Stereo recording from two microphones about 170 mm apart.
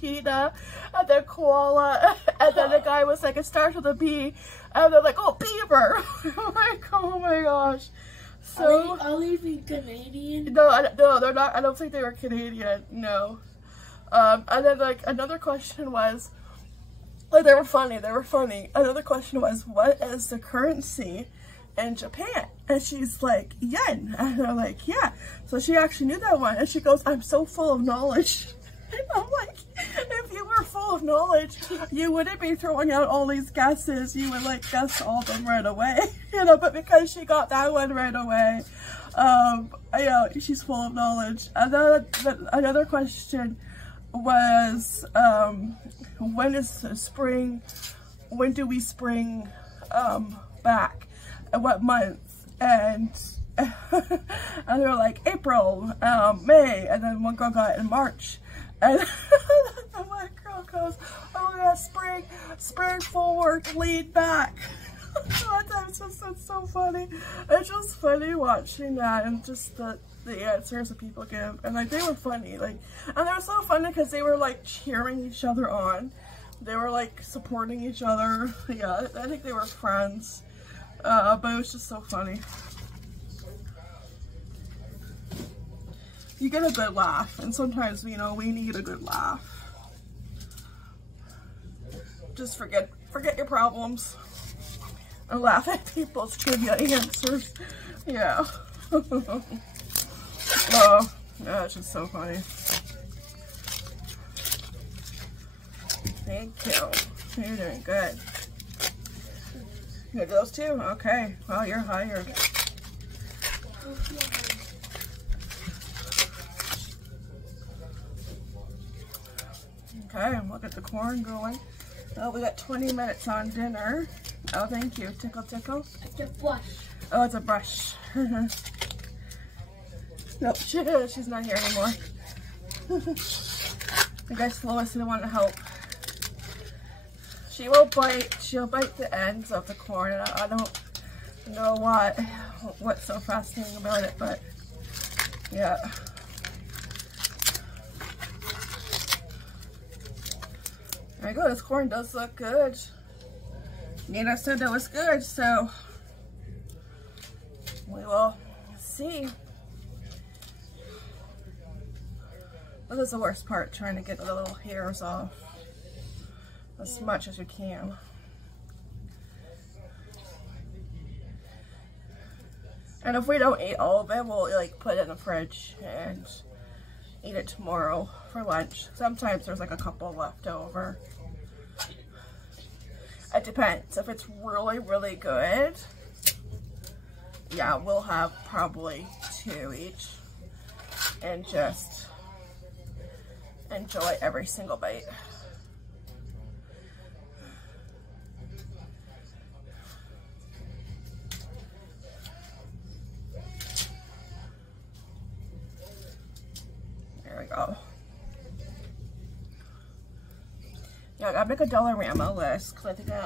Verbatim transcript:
Tina, and then koala, and then the guy was like, it starts with a B, and they're like, oh, beaver. I'm like, oh my gosh. So, are they, are they Canadian? No, I, no, they're not. I don't think they were Canadian. No. Um, and then like another question was, like they were funny. They were funny. Another question was, what is the currency in Japan? And she's like, yen. And I'm like, yeah. So she actually knew that one. And she goes, I'm so full of knowledge. And I'm like, if you were full of knowledge, you wouldn't be throwing out all these guesses. You would like guess all of them right away, you know. But because she got that one right away, um, you know, she's full of knowledge. And then another question was, um, when is spring? When do we spring um, back? And what month? And and they're like April, um, May, and then one girl got it in March. And one girl goes, oh yeah, spring, spring forward, lead back. That's just, that's so funny. It's just funny watching that and just the, the answers that people give. And like, they were funny. Like, and they were so funny because they were like cheering each other on. They were like supporting each other. Yeah, I think they were friends. Uh, but it was just so funny. You get a good laugh, and sometimes, you know, we need a good laugh. Just forget, forget your problems and laugh at people's trivia answers. Yeah. Oh, yeah, it's just so funny. Thank you. You're doing good. You got those two? Okay. Well, you're hired. Okay, look at the corn going. Oh, we got twenty minutes on dinner. Oh, thank you. Tickle, tickle. It's a brush. Oh, it's a brush. Nope, she, she's not here anymore. I guess Lois didn't want to help. She will bite. She'll bite the ends of the corn, and I, I don't know what what's so fascinating about it, but yeah. There you go, this corn does look good. Nina said that was good, so we will see. This is the worst part, trying to get the little hairs off as much as you can. And if we don't eat all of it, we'll like put it in the fridge and eat it tomorrow for lunch. Sometimes there's like a couple left over. It depends. If it's really, really good, yeah, we'll have probably two each and just enjoy every single bite. There we go. Yeah, I gotta make a Dollarama list because I think I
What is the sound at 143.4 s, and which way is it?
Speech, centre (ahead or behind).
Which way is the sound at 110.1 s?
Centre (ahead or behind).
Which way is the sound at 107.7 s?
10° left (ahead or behind).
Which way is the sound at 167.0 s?
10° left (ahead or behind).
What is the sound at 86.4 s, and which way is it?
A woman's voice, 15° left (ahead or behind).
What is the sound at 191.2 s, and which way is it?
A woman's voice, 10° left (ahead or behind).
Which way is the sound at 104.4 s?
10° left (ahead or behind).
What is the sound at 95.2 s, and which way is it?
Speech, 10° left (ahead or behind).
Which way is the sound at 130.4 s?
10° left (ahead or behind).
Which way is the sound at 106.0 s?
10° left (ahead or behind).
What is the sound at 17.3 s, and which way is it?
A woman's voice, 5° left (ahead or behind).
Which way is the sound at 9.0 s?
35° right (ahead or behind).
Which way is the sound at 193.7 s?
10° left (ahead or behind).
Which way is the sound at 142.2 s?
5° left (ahead or behind).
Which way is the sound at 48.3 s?
5° left (ahead or behind).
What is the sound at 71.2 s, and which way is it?
A woman's voice, 10° left (ahead or behind).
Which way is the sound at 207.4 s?
Centre (ahead or behind).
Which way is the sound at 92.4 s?
Centre (ahead or behind).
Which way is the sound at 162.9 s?
15° left (ahead or behind).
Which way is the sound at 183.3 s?
10° left (ahead or behind).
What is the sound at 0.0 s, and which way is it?
A woman's voice, 10° left (ahead or behind).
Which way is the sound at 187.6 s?
5° left (ahead or behind).